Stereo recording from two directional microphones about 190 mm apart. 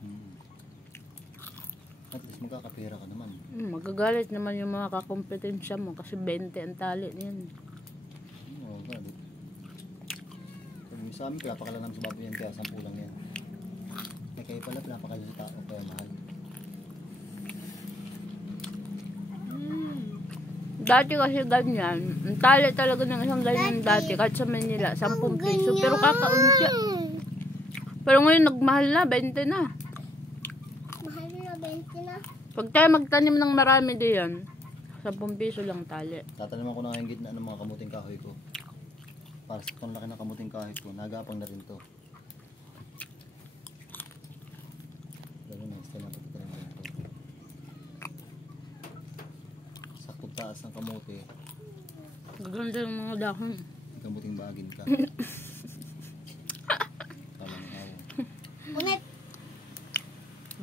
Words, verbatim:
Hmm. At least magkakapera ka naman. Hmm, magagalit naman yung mga kakompetensya mo kasi twenty ang tali niyan. Oo, galit. Sabi sa amin, pinapakala namin sa baboy yan kaya sampu lang yan. Eh kayo pala pinapakala sa tao kaya mahal. Dati kasi ganyan, ang tali talaga ng isang ganyan dati, kahit sa Manila, sampung piso, pero kakaunti. Pero ngayon nagmahal na, twenty na. Mahal na, twenty na. Pag tayo magtanim ng marami diyan, sampung piso lang tali. Tataniman ko na ngayong gitna ng mga kamuting kahoy ko. Para sa itong laki ng kamuting kahoy ko, nagapang na rin to. Lalo na, style na pagkatanim na ito. Taas ng kamote. Gaganda ng mga dahon. Kamuting bagin ka. Talang ayaw. Ulit.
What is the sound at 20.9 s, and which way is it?
Speech, 10° left (ahead or behind).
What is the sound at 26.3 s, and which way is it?
Speech, 20° right (ahead or behind).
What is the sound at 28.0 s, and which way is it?
Speech, 5° left (ahead or behind).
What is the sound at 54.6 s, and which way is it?
Writing, 15° left (ahead or behind).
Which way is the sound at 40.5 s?
15° left (ahead or behind).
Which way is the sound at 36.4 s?
25° left (ahead or behind).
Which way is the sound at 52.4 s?
5° left (ahead or behind).